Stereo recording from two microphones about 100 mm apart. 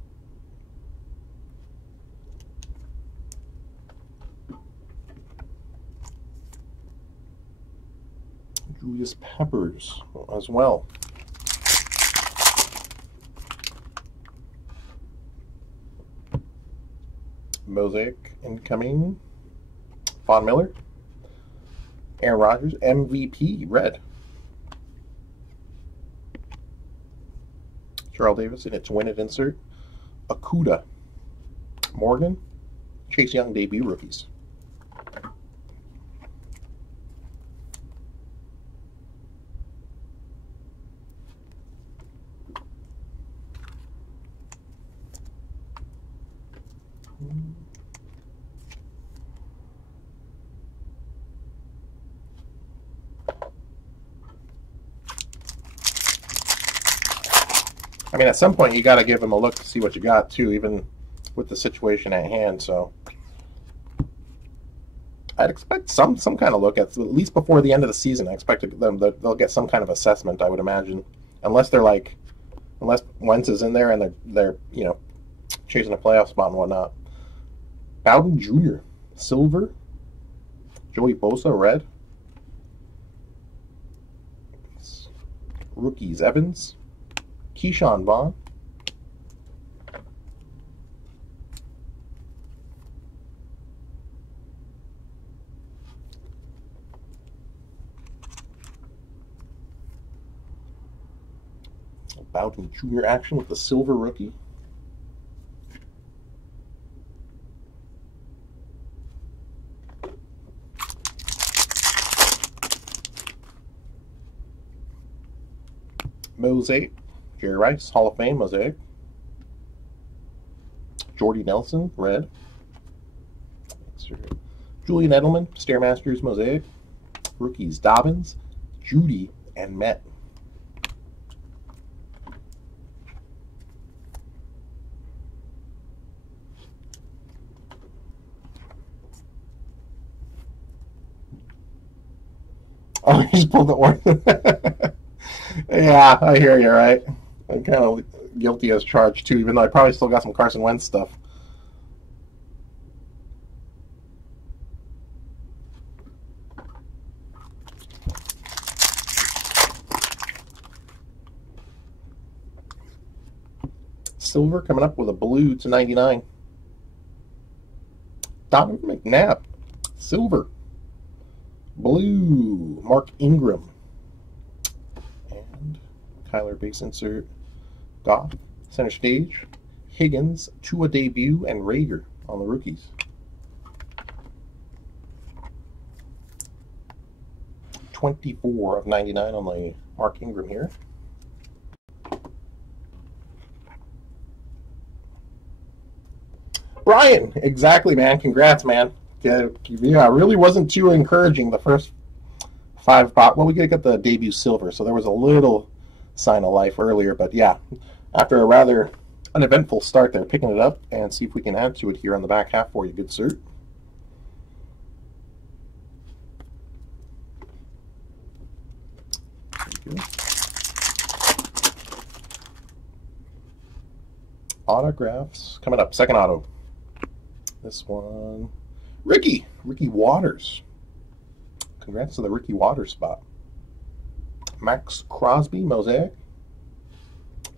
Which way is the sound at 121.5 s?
45° right (ahead or behind).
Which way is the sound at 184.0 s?
40° right (ahead or behind).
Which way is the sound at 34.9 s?
40° right (ahead or behind).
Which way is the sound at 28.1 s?
40° right (ahead or behind).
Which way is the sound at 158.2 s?
30° right (ahead or behind).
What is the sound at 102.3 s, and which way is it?
Speech, 45° right (ahead or behind).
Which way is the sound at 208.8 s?
45° right (ahead or behind).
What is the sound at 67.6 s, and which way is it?
Speech, 55° right (ahead or behind).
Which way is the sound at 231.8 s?
50° right (ahead or behind).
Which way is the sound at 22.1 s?
30° right (ahead or behind).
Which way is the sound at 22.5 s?
45° right (ahead or behind).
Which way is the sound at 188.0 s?
50° right (ahead or behind).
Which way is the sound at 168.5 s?
45° right (ahead or behind).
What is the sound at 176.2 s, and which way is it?
Speech, 55° right (ahead or behind).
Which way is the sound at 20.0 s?
45° right (ahead or behind).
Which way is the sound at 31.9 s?
40° right (ahead or behind).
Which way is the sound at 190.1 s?
60° right (ahead or behind).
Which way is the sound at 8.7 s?
50° right (ahead or behind).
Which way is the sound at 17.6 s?
45° right (ahead or behind).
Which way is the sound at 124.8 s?
50° right (ahead or behind).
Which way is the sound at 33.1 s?
50° right (ahead or behind).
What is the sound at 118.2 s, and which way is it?
Speech, 55° right (ahead or behind).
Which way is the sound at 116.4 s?
50° right (ahead or behind).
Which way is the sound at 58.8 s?
50° right (ahead or behind).